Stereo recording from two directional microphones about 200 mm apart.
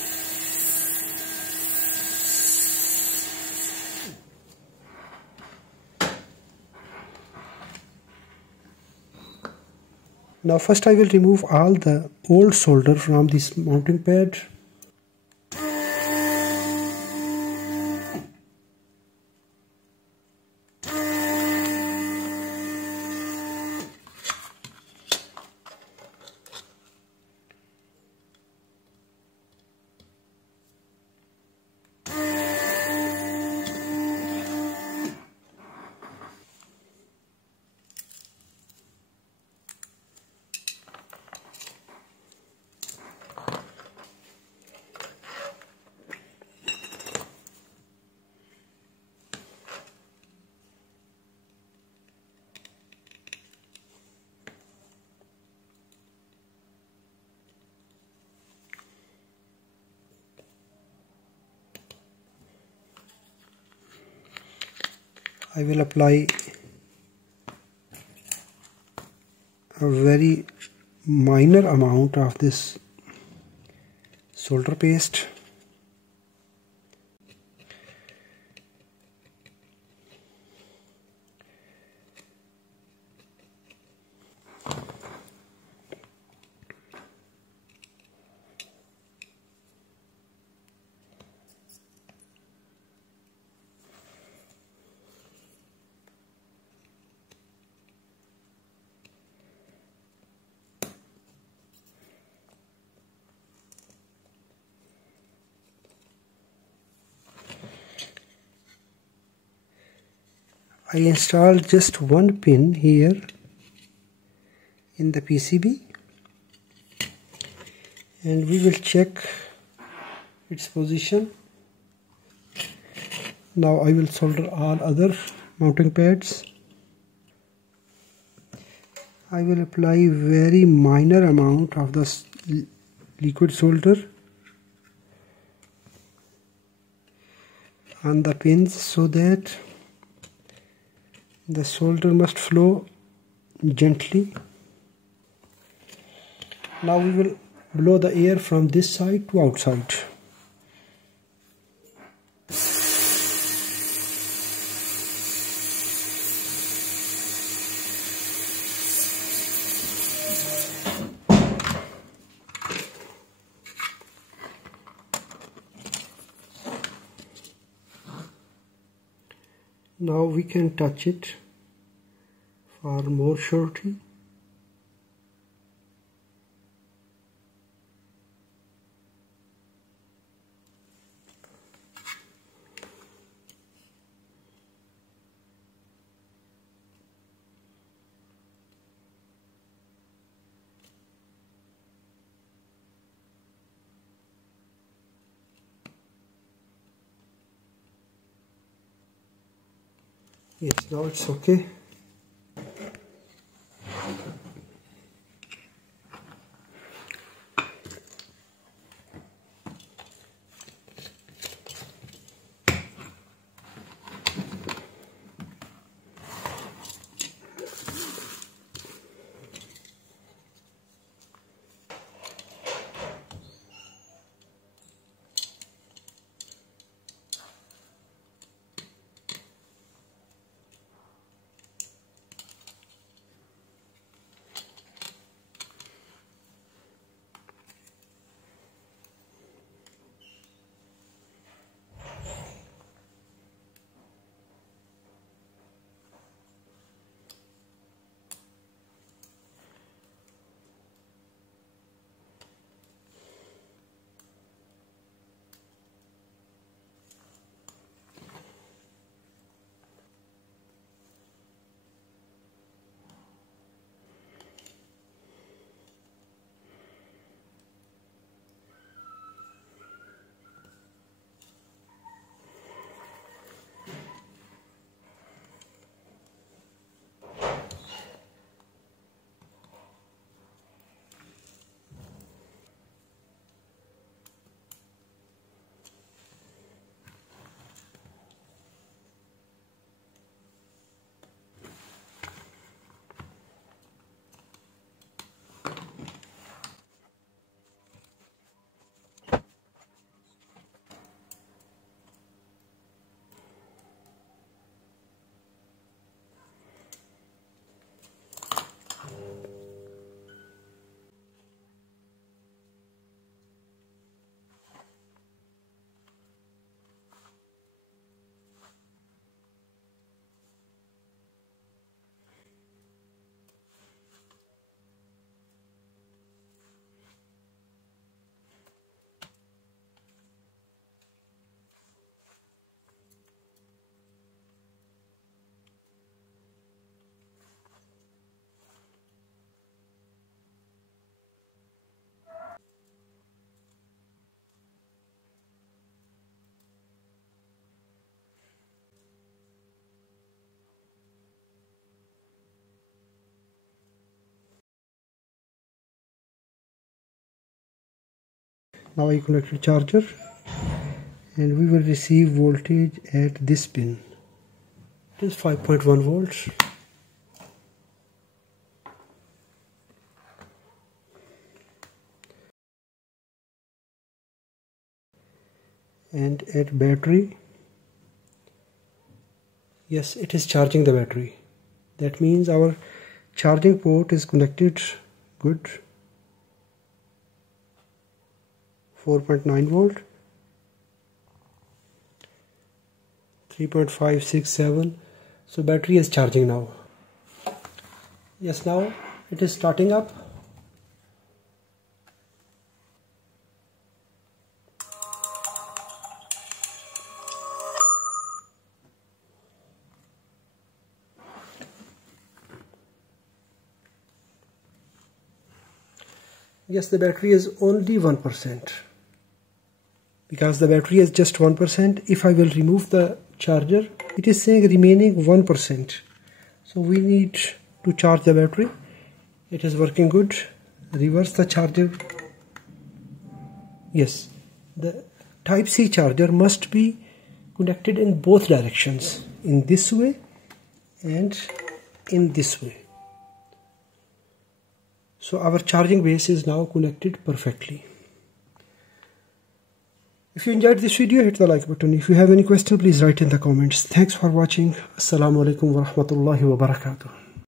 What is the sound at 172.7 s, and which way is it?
Speech, 10° left (ahead or behind).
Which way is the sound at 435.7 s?
45° left (ahead or behind).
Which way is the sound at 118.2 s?
40° left (ahead or behind).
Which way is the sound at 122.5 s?
10° left (ahead or behind).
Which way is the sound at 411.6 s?
30° left (ahead or behind).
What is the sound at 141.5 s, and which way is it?
Speech, 40° left (ahead or behind).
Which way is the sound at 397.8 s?
30° left (ahead or behind).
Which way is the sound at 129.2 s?
45° left (ahead or behind).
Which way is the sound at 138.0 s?
45° left (ahead or behind).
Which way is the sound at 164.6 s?
60° left (ahead or behind).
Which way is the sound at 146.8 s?
35° left (ahead or behind).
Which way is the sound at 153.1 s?
Centre (ahead or behind).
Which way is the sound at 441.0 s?
50° left (ahead or behind).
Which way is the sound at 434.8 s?
30° left (ahead or behind).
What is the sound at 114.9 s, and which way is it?
Speech, 55° left (ahead or behind).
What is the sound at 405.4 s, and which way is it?
Music, 10° left (ahead or behind).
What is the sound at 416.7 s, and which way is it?
Speech, 20° left (ahead or behind).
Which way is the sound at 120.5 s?
30° left (ahead or behind).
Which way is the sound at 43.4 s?
25° left (ahead or behind).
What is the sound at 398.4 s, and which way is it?
Speech, 30° left (ahead or behind).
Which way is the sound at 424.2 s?
45° left (ahead or behind).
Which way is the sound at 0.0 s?
10° left (ahead or behind).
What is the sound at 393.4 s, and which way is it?
Speech, 35° left (ahead or behind).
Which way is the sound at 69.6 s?
45° left (ahead or behind).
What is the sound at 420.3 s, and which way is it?
Speech, 40° left (ahead or behind).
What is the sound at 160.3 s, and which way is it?
Printer, centre (ahead or behind).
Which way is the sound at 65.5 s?
35° left (ahead or behind).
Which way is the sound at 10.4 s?
50° left (ahead or behind).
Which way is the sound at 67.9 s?
45° left (ahead or behind).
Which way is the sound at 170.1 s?
10° left (ahead or behind).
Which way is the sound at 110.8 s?
50° left (ahead or behind).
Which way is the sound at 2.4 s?
10° left (ahead or behind).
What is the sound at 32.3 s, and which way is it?
Music, 10° left (ahead or behind).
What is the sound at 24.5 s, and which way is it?
Scissors, centre (ahead or behind).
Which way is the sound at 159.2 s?
Centre (ahead or behind).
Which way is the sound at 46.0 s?
10° left (ahead or behind).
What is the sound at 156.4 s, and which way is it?
Vacuum cleaner, centre (ahead or behind).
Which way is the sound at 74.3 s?
45° left (ahead or behind).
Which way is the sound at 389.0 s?
45° left (ahead or behind).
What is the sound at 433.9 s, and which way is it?
Speech, 40° left (ahead or behind).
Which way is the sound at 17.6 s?
10° left (ahead or behind).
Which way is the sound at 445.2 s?
40° left (ahead or behind).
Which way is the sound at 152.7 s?
Centre (ahead or behind).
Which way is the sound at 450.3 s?
20° left (ahead or behind).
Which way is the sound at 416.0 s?
30° left (ahead or behind).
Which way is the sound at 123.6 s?
45° left (ahead or behind).